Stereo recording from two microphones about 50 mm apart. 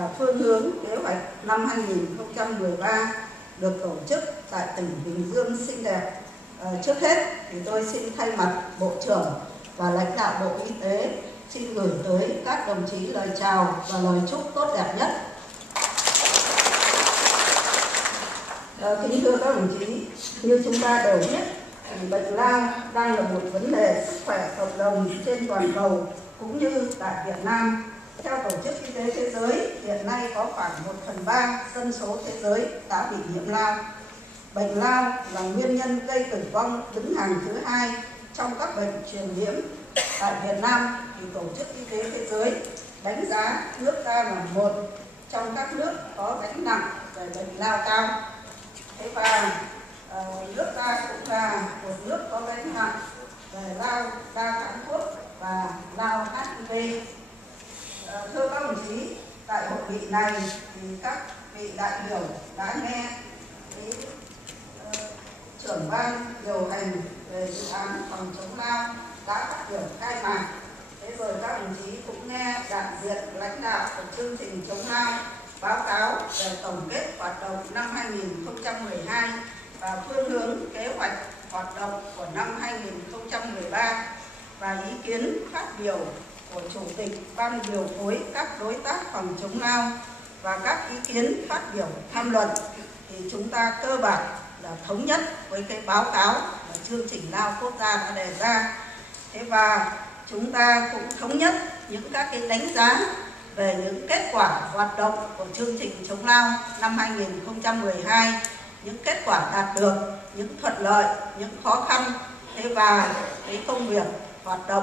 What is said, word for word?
Phương hướng kế hoạch năm hai nghìn không trăm mười ba được tổ chức tại tỉnh Bình Dương xinh đẹp. À, trước hết thì tôi xin thay mặt Bộ trưởng và lãnh đạo Bộ Y tế xin gửi tới các đồng chí lời chào và lời chúc tốt đẹp nhất. À, kính thưa các đồng chí, như chúng ta đều biết, thì bệnh lao đang là một vấn đề sức khỏe cộng đồng trên toàn cầu cũng như tại Việt Nam. Theo Tổ chức Y tế Thế giới, hiện nay có khoảng một phần ba dân số thế giới đã bị nhiễm lao. Bệnh lao là nguyên nhân gây tử vong đứng hàng thứ hai trong các bệnh truyền nhiễm. Tại Việt Nam, thì Tổ chức Y tế Thế giới đánh giá nước ta là một trong các nước có gánh nặng về bệnh lao cao. Thế và uh, nước ta cũng là một nước có gánh nặng về lao đa kháng thuốc và lao H I V. Uh, thưa các đồng chí, tại hội nghị này thì các vị đại biểu đã nghe cái, uh, trưởng ban điều hành về dự án phòng chống lao đã phát biểu khai mạc. Thế rồi các đồng chí cũng nghe đại diện lãnh đạo của chương trình chống lao báo cáo về tổng kết hoạt động năm hai nghìn không trăm mười hai và phương hướng kế hoạch hoạt động của năm hai nghìn không trăm mười ba và ý kiến phát biểu của Chủ tịch Ban điều phối các đối tác phòng chống lao và các ý kiến phát biểu tham luận, thì chúng ta cơ bản là thống nhất với cái báo cáo mà chương trình lao quốc gia đã đề ra. Thế và chúng ta cũng thống nhất những các cái đánh giá về những kết quả hoạt động của chương trình chống lao năm hai nghìn không trăm mười hai, những kết quả đạt được, những thuận lợi, những khó khăn, thế và cái công việc hoạt động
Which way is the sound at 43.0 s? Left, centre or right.
Right.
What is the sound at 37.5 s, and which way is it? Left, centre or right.
A woman's voice, right.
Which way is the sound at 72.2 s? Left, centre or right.
Right.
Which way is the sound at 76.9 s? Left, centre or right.
Right.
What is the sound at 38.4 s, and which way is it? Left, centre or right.
A woman's voice, right.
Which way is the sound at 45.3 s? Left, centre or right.
Right.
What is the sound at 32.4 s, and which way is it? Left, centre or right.
A woman's voice, right.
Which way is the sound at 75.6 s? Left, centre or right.
Right.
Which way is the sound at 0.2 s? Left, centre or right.
Right.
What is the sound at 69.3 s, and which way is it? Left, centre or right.
Speech, right.